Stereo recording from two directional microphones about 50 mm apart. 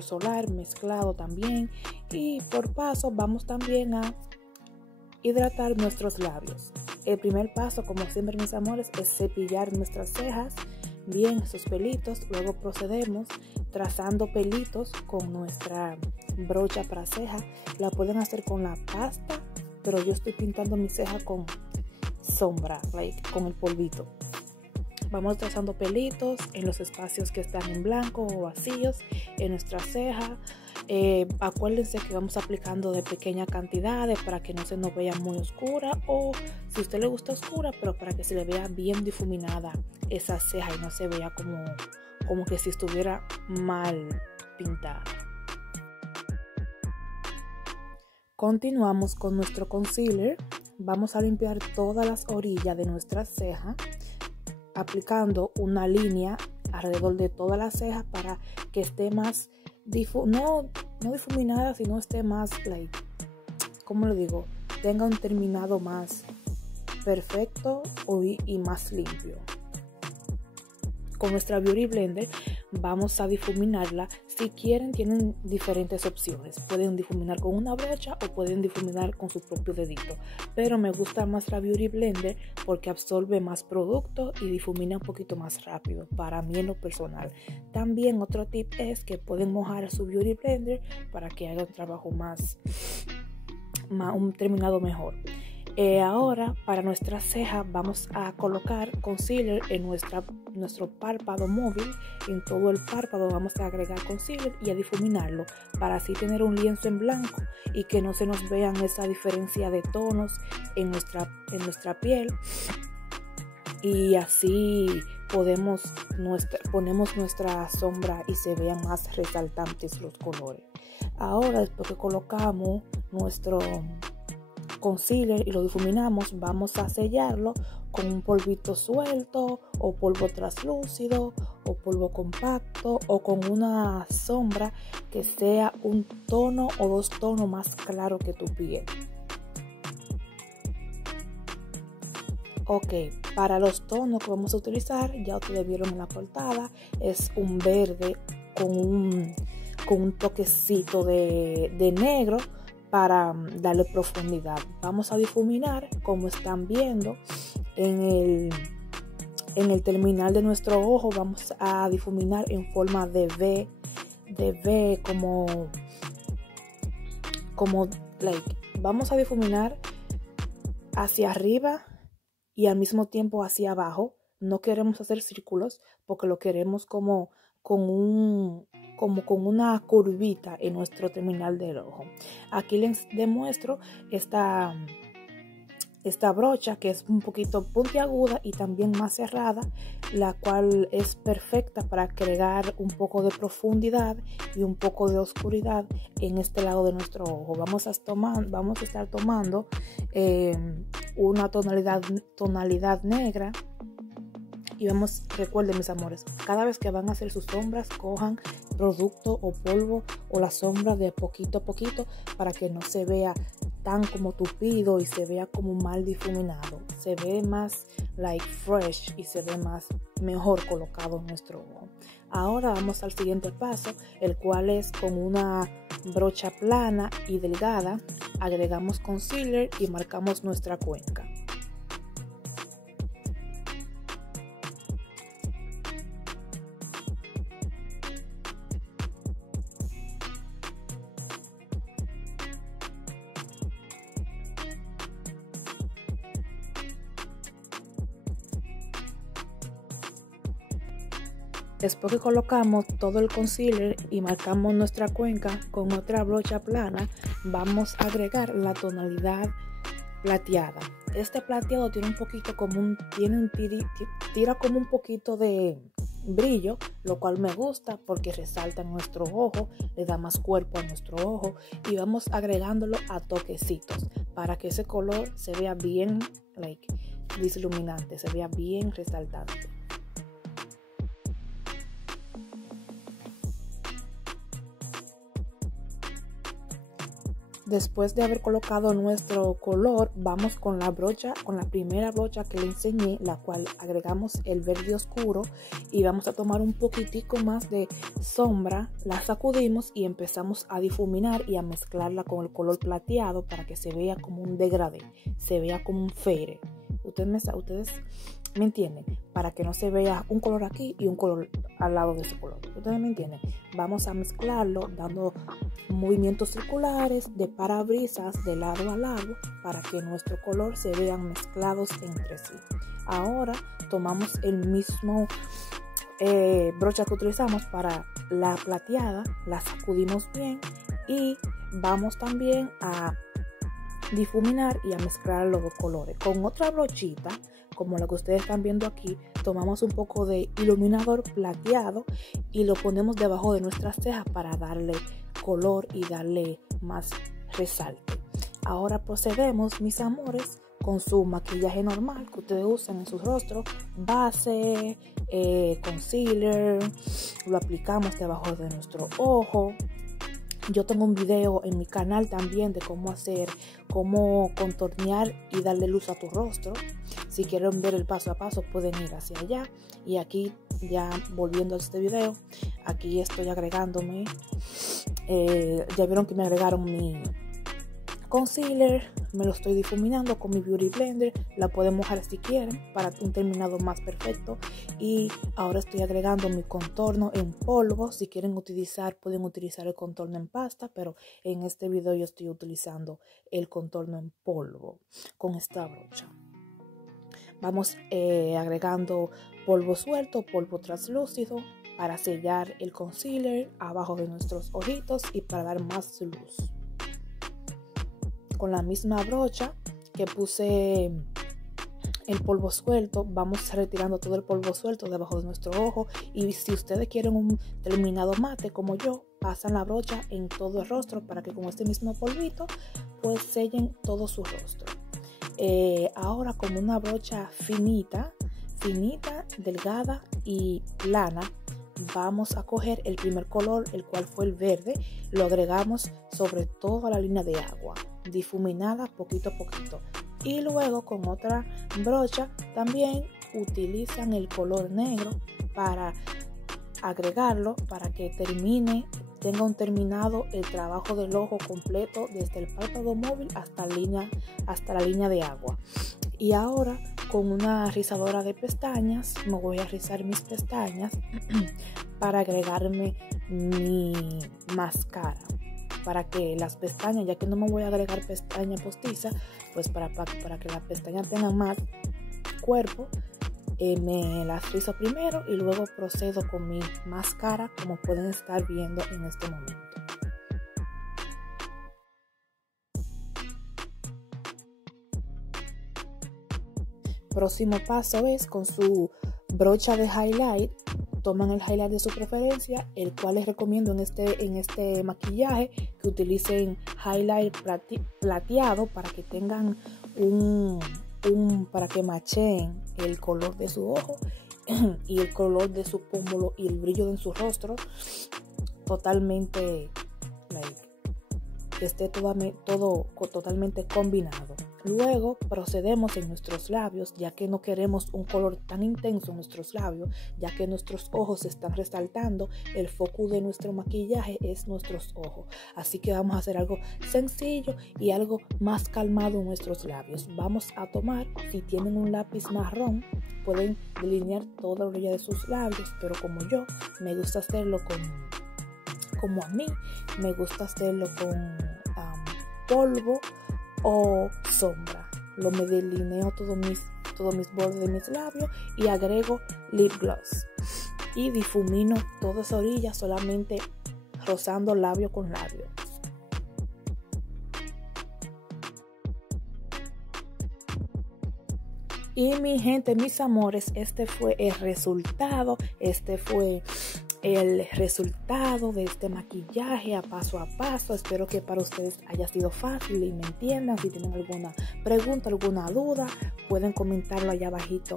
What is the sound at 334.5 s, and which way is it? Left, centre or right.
Speech, left.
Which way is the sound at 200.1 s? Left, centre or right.
Left.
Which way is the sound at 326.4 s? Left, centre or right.
Left.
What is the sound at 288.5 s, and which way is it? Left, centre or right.
Speech, left.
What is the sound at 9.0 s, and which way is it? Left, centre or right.
Music, left.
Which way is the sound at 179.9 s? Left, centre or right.
Left.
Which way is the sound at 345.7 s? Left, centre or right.
Centre.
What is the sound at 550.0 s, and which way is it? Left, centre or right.
Speech, left.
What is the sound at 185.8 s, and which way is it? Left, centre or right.
Music, left.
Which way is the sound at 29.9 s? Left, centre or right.
Left.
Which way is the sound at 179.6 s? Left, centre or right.
Left.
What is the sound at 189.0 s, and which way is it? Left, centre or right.
Speech, left.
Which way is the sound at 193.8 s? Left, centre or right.
Left.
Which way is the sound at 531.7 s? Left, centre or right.
Left.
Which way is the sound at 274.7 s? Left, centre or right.
Centre.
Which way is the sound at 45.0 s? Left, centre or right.
Centre.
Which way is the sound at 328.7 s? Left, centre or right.
Left.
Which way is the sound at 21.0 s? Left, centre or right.
Centre.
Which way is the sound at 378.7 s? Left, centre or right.
Left.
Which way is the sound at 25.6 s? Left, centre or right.
Centre.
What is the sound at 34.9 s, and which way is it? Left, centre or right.
Speech, centre.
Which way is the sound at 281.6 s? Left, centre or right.
Centre.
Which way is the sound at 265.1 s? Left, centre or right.
Left.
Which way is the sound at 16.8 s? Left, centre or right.
Left.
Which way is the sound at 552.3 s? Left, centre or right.
Centre.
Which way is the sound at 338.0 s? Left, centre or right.
Left.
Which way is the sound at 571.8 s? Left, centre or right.
Left.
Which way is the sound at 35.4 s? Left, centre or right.
Right.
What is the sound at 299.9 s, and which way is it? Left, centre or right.
A woman's voice, left.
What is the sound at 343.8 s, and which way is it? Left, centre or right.
Music, left.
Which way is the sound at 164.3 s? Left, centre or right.
Left.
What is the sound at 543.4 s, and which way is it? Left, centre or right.
Music, left.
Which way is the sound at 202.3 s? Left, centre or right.
Left.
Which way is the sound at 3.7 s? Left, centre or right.
Left.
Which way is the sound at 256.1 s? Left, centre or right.
Right.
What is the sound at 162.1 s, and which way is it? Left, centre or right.
Speech, left.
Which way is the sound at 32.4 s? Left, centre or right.
Centre.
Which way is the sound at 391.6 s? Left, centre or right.
Left.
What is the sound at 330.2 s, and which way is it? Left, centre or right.
Speech, left.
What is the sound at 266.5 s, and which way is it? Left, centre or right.
Music, left.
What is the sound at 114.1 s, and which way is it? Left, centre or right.
Speech, left.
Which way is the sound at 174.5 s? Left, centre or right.
Left.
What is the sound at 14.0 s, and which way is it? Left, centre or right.
Music, left.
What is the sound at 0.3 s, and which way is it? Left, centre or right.
Music, left.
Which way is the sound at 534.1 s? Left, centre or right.
Left.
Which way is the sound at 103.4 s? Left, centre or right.
Left.